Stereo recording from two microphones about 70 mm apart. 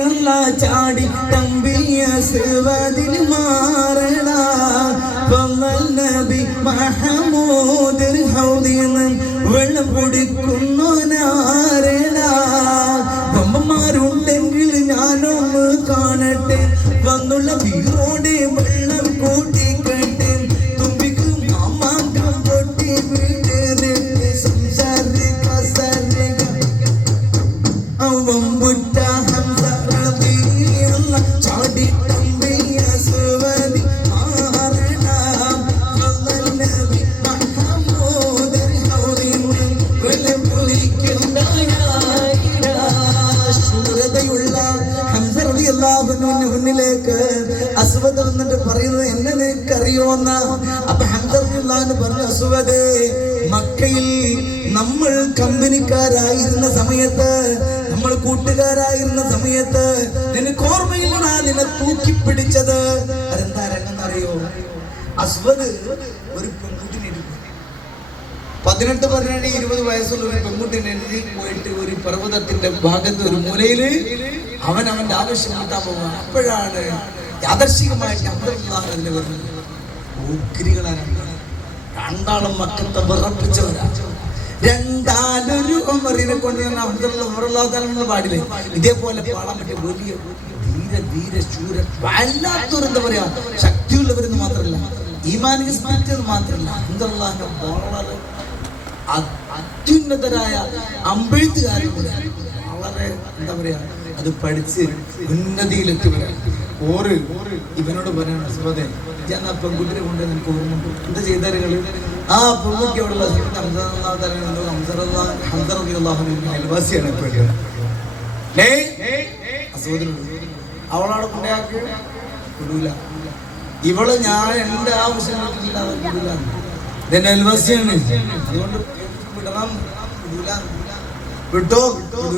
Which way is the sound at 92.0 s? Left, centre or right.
Centre.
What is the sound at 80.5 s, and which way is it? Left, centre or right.
Music, centre.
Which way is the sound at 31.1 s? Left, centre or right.
Left.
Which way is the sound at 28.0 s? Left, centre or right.
Left.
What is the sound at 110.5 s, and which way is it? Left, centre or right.
Speech, centre.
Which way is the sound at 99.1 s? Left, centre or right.
Left.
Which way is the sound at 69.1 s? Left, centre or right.
Centre.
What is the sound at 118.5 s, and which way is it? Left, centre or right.
A man's voice, left.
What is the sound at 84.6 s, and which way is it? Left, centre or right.
Music, centre.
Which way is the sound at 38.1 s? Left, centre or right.
Left.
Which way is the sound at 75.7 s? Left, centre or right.
Centre.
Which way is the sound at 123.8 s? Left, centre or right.
Centre.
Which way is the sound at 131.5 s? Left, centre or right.
Centre.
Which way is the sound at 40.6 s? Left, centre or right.
Left.